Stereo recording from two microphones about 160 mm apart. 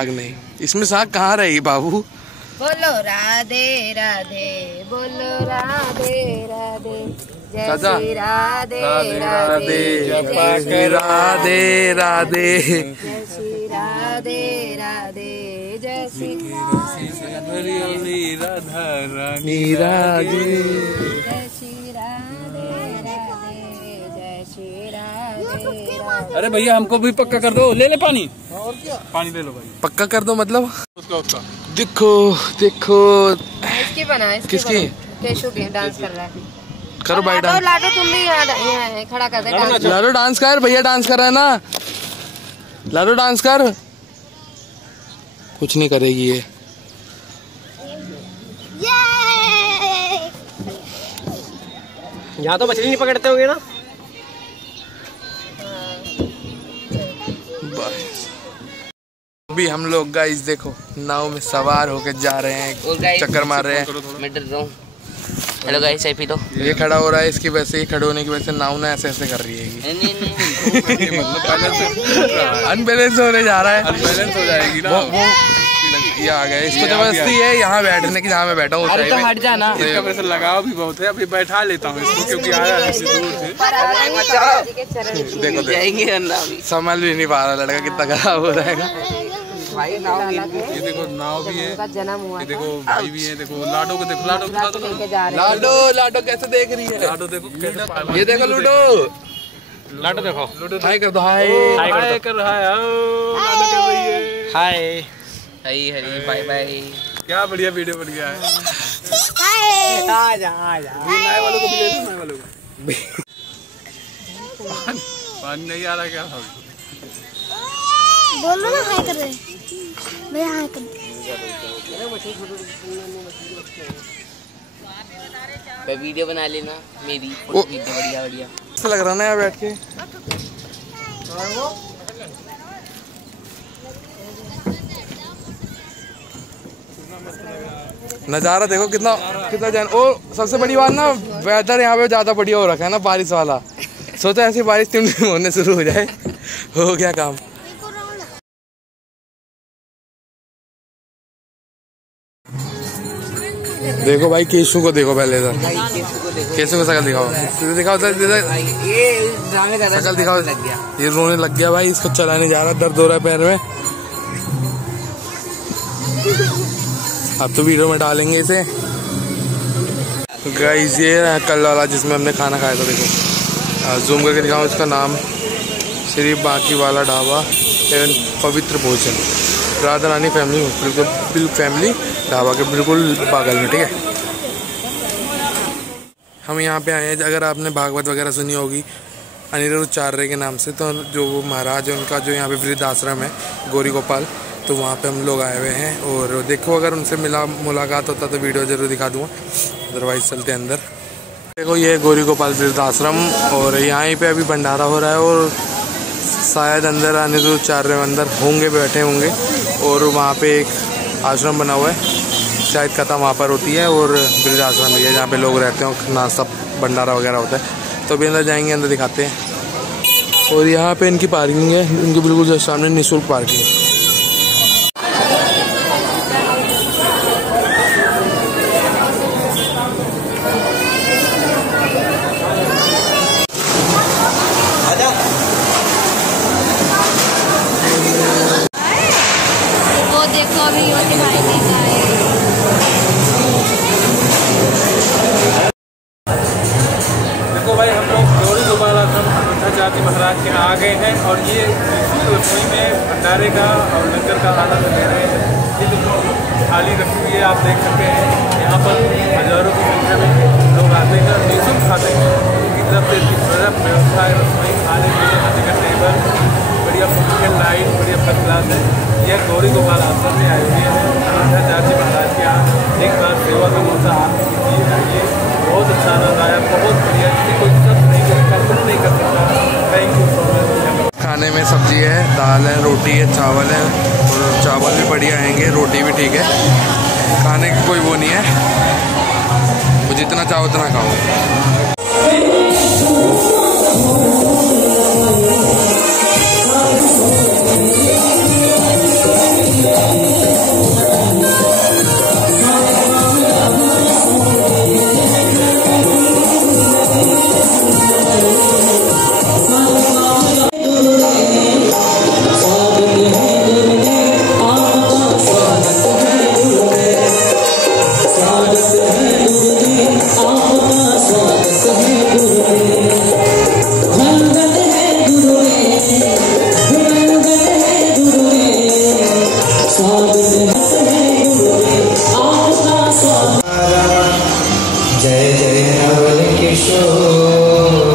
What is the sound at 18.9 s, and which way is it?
Speech, 50° left (ahead or behind).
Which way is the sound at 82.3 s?
5° left (ahead or behind).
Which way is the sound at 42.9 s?
30° left (ahead or behind).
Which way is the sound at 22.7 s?
45° right (ahead or behind).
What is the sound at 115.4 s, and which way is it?
Speech, 10° left (ahead or behind).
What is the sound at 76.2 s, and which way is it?
A man's voice, 5° right (ahead or behind).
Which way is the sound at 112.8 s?
50° right (ahead or behind).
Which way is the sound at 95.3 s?
30° right (ahead or behind).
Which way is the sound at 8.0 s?
5° left (ahead or behind).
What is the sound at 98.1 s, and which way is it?
A man's voice, 45° right (ahead or behind).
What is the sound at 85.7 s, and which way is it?
A man's voice, 5° left (ahead or behind).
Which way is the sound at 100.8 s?
40° right (ahead or behind).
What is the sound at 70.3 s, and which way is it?
A man's voice, centre (ahead or behind).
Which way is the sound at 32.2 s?
20° left (ahead or behind).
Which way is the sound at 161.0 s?
20° left (ahead or behind).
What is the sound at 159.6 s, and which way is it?
Speech, 40° right (ahead or behind).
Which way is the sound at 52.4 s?
15° left (ahead or behind).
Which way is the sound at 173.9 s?
5° left (ahead or behind).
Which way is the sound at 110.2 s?
65° right (ahead or behind).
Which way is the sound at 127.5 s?
20° left (ahead or behind).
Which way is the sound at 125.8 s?
40° left (ahead or behind).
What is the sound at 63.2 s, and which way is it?
Speech, 5° left (ahead or behind).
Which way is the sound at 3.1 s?
75° left (ahead or behind).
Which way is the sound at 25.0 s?
50° right (ahead or behind).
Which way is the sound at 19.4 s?
90° left.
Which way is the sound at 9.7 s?
15° left (ahead or behind).